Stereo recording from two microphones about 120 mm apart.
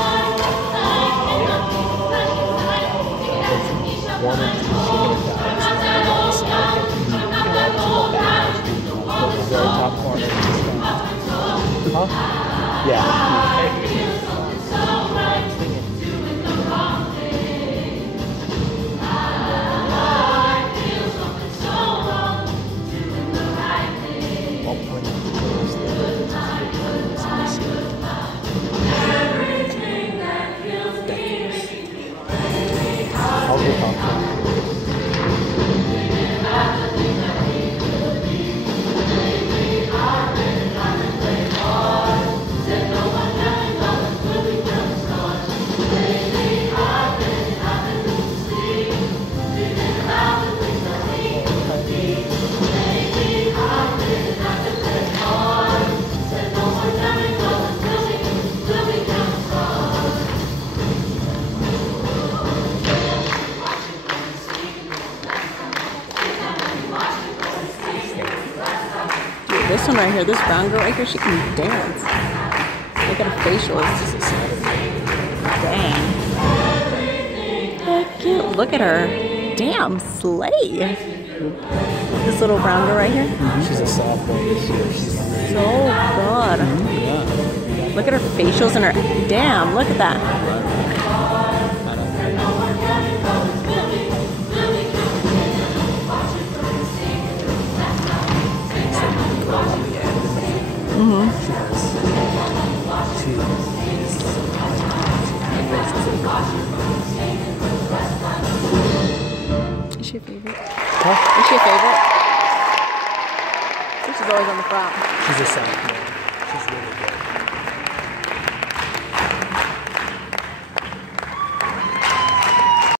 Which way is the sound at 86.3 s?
10° left (ahead or behind).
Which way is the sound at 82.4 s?
25° left (ahead or behind).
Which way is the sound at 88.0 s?
15° left (ahead or behind).